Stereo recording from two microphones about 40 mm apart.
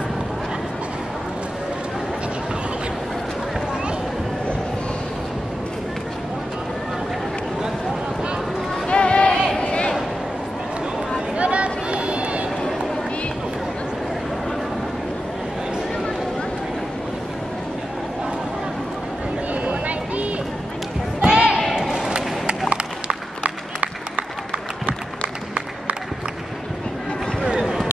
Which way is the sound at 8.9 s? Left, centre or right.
Left.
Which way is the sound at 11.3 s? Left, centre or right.
Right.